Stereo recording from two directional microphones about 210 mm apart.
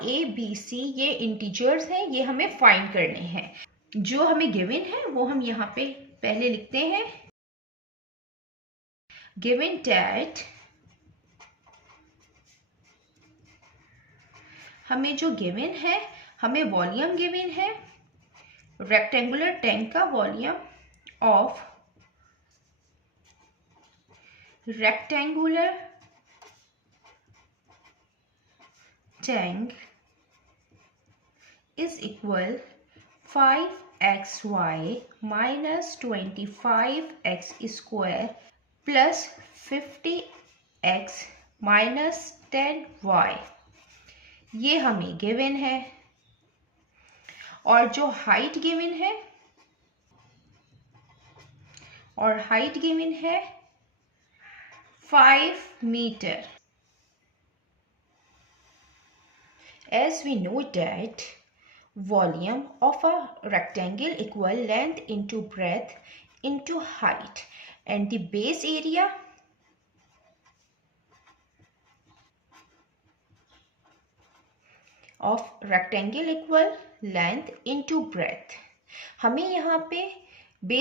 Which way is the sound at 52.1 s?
45° right (ahead or behind).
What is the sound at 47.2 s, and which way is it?
A woman's voice, 45° right (ahead or behind).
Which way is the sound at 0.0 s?
40° right (ahead or behind).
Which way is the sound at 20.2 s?
45° right (ahead or behind).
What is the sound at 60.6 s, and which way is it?
Speech, 40° right (ahead or behind).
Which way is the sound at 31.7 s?
45° right (ahead or behind).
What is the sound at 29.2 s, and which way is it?
Speech, 45° right (ahead or behind).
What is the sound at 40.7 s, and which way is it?
A woman's voice, 45° right (ahead or behind).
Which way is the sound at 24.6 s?
45° right (ahead or behind).